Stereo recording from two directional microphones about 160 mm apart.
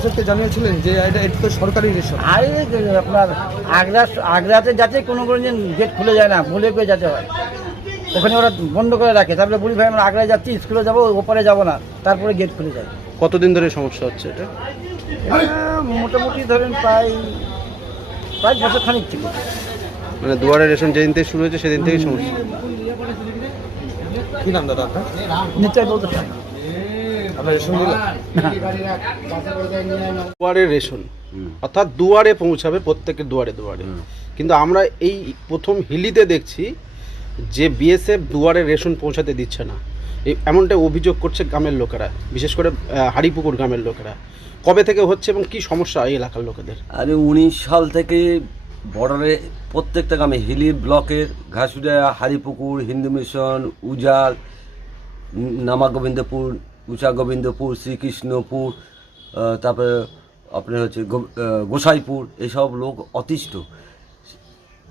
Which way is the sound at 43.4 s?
Centre (ahead or behind).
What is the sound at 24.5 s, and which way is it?
A man's voice, 25° left (ahead or behind).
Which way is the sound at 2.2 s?
15° right (ahead or behind).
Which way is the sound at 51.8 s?
15° right (ahead or behind).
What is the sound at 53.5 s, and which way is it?
A man's voice, 10° right (ahead or behind).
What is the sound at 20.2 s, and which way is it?
A man's voice, 10° right (ahead or behind).